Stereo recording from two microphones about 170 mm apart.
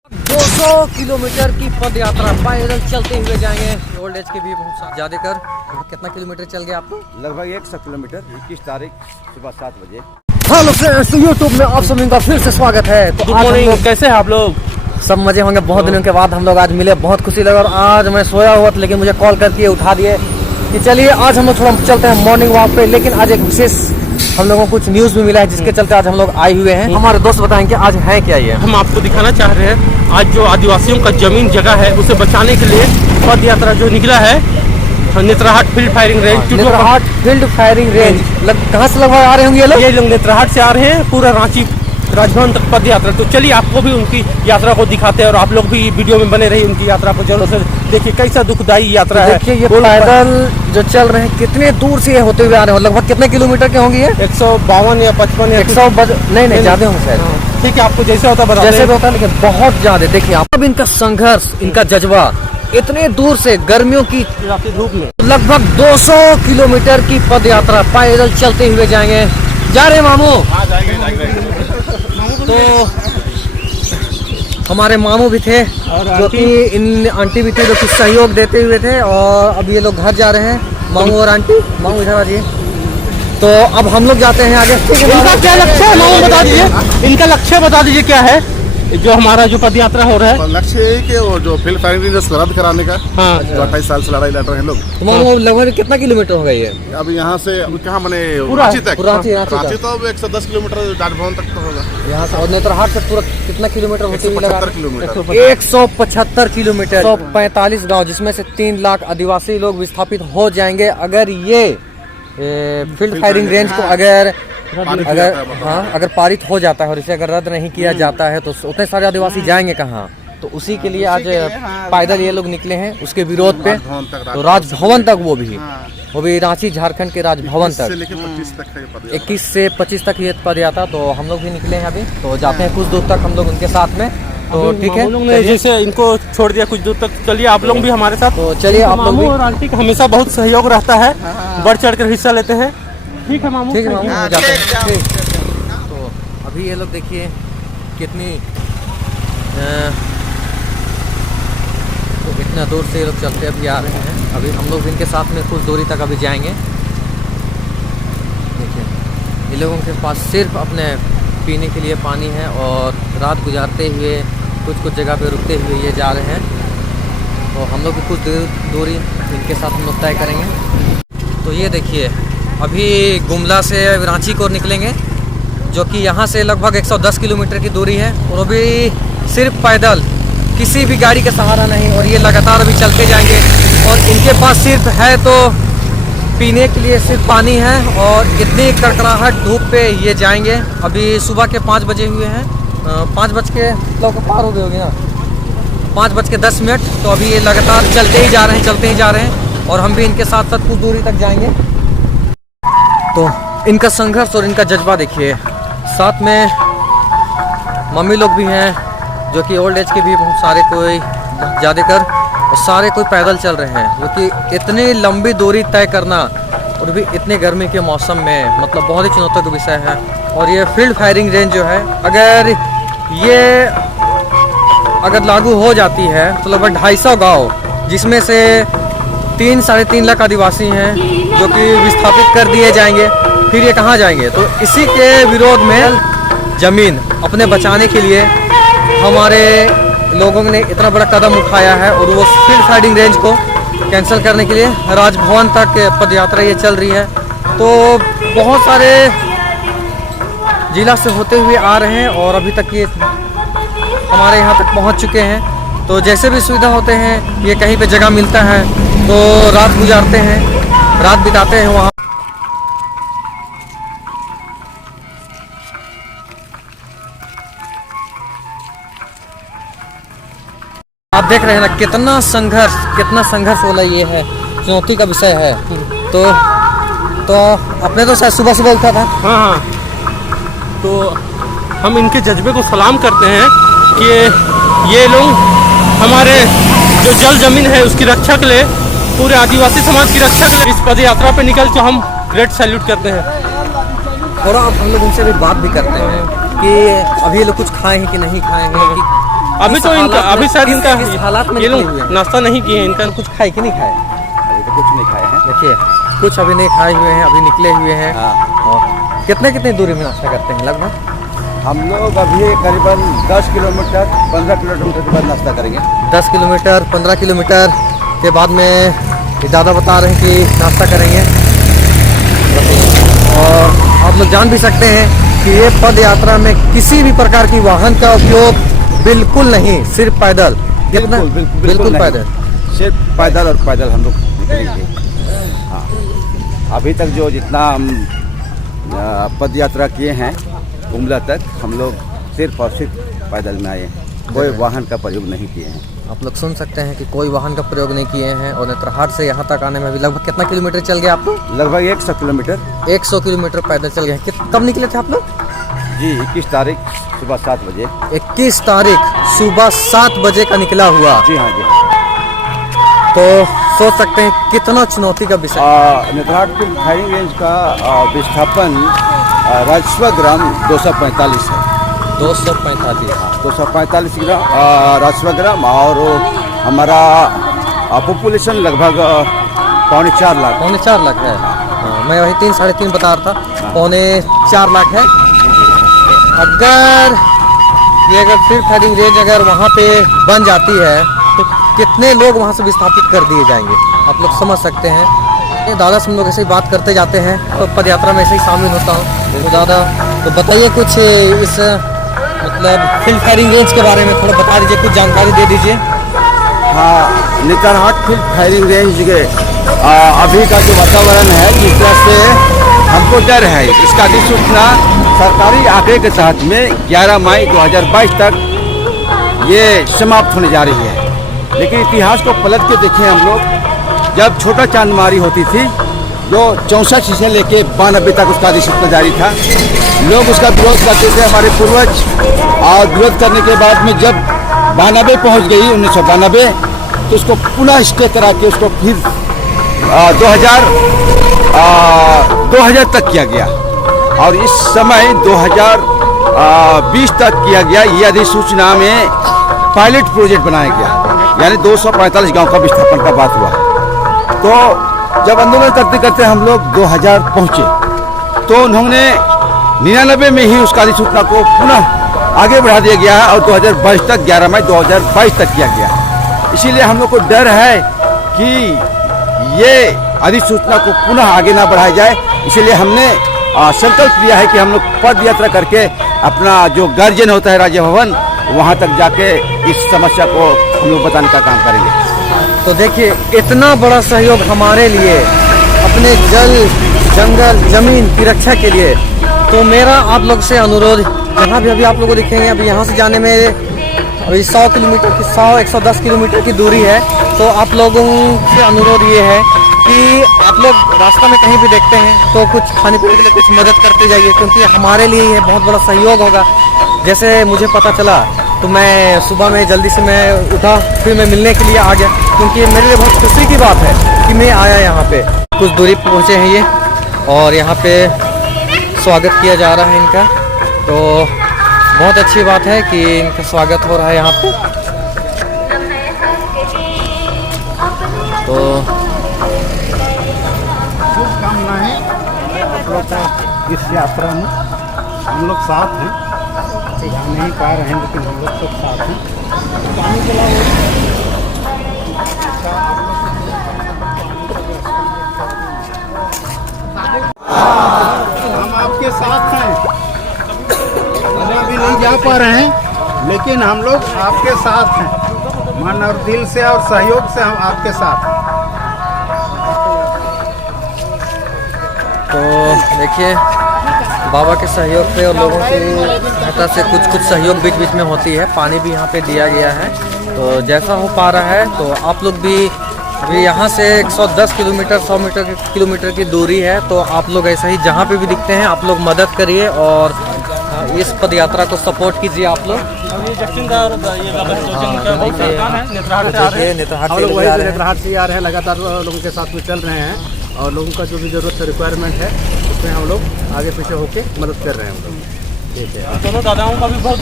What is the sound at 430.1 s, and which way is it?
Speech, 25° left (ahead or behind).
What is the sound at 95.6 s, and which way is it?
Speech, 45° right (ahead or behind).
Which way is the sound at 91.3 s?
5° left (ahead or behind).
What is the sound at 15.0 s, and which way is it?
A man's voice, 10° right (ahead or behind).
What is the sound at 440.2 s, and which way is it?
Speech, centre (ahead or behind).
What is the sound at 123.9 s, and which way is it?
Speech, 15° left (ahead or behind).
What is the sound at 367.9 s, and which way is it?
Speech, 35° left (ahead or behind).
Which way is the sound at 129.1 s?
10° right (ahead or behind).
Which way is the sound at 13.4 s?
Centre (ahead or behind).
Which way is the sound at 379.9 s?
15° left (ahead or behind).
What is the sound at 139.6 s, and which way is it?
Speech, 40° left (ahead or behind).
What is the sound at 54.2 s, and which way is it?
Speech, 20° left (ahead or behind).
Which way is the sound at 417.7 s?
10° left (ahead or behind).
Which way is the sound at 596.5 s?
Centre (ahead or behind).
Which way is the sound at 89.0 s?
30° left (ahead or behind).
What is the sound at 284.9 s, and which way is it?
Speech, centre (ahead or behind).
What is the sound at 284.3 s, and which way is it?
Ice cream truck, 30° left (ahead or behind).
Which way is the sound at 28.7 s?
Centre (ahead or behind).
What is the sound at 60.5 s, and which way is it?
Speech, 10° left (ahead or behind).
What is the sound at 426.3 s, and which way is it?
Speech, 25° left (ahead or behind).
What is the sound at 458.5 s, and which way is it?
A man's voice, 5° left (ahead or behind).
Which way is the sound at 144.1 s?
5° right (ahead or behind).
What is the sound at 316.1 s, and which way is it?
Speech, 10° right (ahead or behind).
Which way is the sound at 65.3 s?
10° left (ahead or behind).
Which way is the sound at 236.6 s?
5° right (ahead or behind).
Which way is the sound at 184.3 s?
5° right (ahead or behind).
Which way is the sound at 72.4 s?
75° left (ahead or behind).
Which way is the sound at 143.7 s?
20° right (ahead or behind).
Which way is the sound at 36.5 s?
10° right (ahead or behind).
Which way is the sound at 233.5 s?
5° right (ahead or behind).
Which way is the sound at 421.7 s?
10° left (ahead or behind).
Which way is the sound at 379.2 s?
35° left (ahead or behind).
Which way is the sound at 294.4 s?
15° left (ahead or behind).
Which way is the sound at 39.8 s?
15° left (ahead or behind).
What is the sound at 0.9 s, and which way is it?
Speech, centre (ahead or behind).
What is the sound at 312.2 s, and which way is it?
Speech, 20° left (ahead or behind).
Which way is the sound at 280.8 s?
20° right (ahead or behind).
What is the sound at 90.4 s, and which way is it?
Speech, 20° left (ahead or behind).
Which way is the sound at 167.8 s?
Centre (ahead or behind).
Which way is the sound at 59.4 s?
5° right (ahead or behind).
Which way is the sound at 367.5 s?
25° left (ahead or behind).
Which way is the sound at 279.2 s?
10° right (ahead or behind).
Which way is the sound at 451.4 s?
5° left (ahead or behind).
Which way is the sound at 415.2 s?
20° left (ahead or behind).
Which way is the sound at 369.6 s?
20° left (ahead or behind).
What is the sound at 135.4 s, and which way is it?
Speech, 35° left (ahead or behind).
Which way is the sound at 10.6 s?
Centre (ahead or behind).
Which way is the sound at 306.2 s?
10° right (ahead or behind).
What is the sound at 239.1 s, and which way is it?
Speech, 10° right (ahead or behind).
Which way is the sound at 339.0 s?
20° left (ahead or behind).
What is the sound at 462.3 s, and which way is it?
Speech, 15° left (ahead or behind).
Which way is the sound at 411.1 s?
25° left (ahead or behind).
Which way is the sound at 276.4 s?
20° right (ahead or behind).